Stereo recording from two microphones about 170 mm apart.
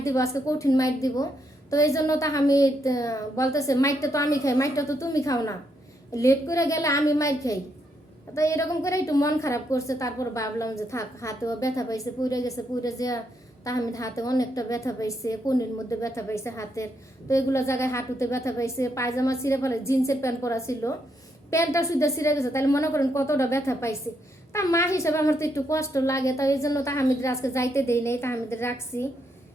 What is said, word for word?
দিব, আজকে কঠিন মাইট দিব। তো এই জন্য তাহমিদ বলতেছে মাইটটা তো আমি খাই, মাইটটা তো তুমি খাও না, লেট করে গেলে আমি মাইট খাই। তো এরকম করে একটু মন খারাপ করছে। তারপর ভাবলাম যে থাক, হাতেও ব্যথা পাইছে, পুড়ে গেছে, পুড়ে যে তাহমিদ হাতে অনেকটা ব্যথা পাইছে, কোনির মধ্যে ব্যথা পাইছে হাতের। তো এগুলো জায়গায় হাঁটুতে ব্যথা পাইছে, পায়জামা ছিঁড়ে ফেলে, জিন্সের প্যান্ট পরা ছিল, প্যান্টটা সুদ্ধা ছিঁড়ে গেছে। তাহলে মনে করেন কতটা ব্যথা পাইছে। তা মা হিসেবে আমার তো একটু কষ্ট লাগে। তাই এই জন্য তাহমিদের আজকে যাইতে দেই নাই, তাহমিদের রাখছি।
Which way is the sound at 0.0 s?
20° left (ahead or behind).